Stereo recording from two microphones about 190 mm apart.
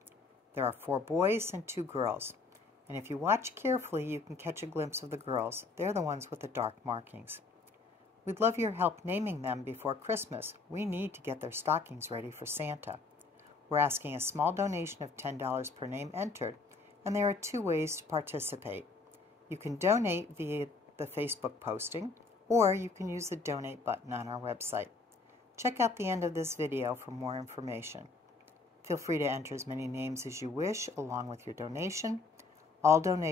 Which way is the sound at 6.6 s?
30° right (ahead or behind).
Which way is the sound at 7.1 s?
10° right (ahead or behind).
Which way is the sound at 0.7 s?
10° right (ahead or behind).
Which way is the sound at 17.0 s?
15° right (ahead or behind).